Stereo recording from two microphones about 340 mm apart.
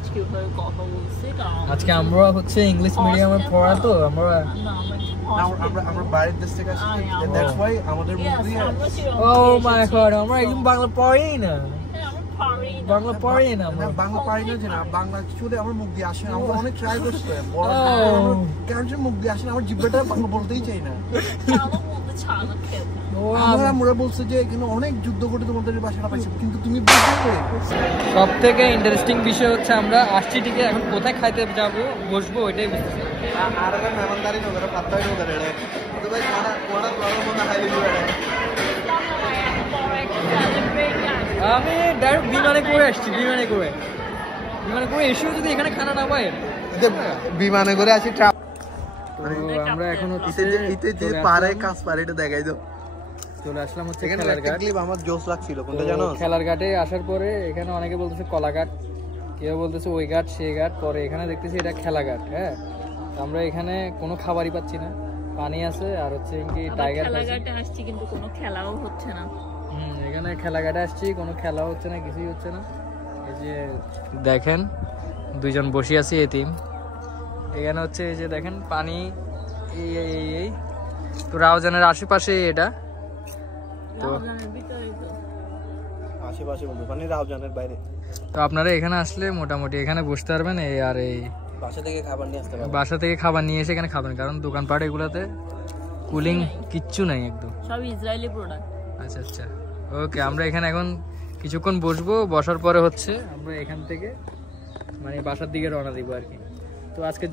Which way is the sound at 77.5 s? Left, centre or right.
Centre.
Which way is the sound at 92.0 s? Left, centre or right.
Centre.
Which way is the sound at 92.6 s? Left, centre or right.
Centre.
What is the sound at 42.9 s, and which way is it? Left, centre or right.
Speech, centre.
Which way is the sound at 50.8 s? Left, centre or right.
Centre.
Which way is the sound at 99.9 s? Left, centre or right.
Centre.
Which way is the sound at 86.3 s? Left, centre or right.
Centre.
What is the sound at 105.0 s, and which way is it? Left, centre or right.
A man's voice, centre.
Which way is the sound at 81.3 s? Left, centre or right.
Centre.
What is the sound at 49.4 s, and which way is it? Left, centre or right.
Speech, left.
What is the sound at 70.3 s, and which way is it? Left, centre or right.
Speech, centre.